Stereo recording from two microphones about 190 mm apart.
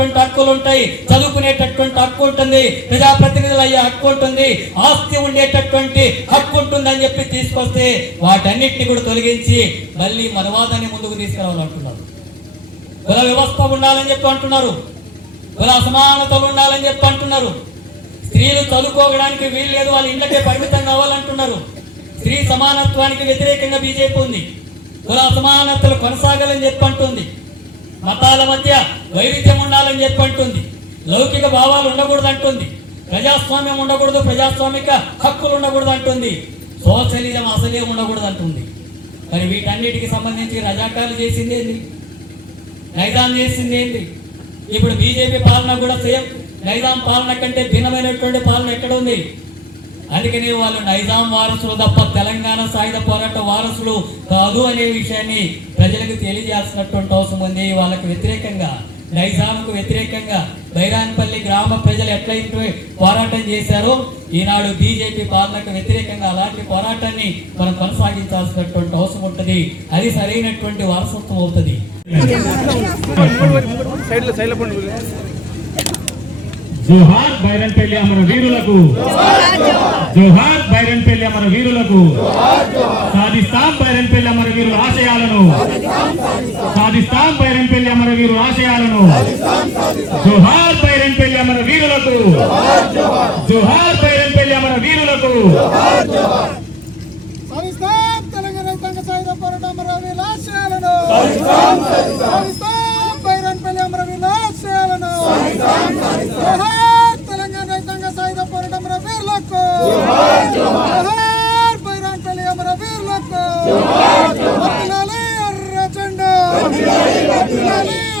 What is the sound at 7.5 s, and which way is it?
Speech, 55° left (ahead or behind).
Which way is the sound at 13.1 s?
50° left (ahead or behind).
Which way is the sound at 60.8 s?
50° left (ahead or behind).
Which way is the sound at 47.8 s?
50° left (ahead or behind).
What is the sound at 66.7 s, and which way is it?
A man's voice, 50° left (ahead or behind).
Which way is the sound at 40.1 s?
50° left (ahead or behind).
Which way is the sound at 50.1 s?
50° left (ahead or behind).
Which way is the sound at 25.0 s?
50° left (ahead or behind).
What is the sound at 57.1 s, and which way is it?
A man's voice, 50° left (ahead or behind).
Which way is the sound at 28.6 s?
50° left (ahead or behind).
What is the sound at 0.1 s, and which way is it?
Speech, 50° left (ahead or behind).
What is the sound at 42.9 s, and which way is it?
A man's voice, 50° left (ahead or behind).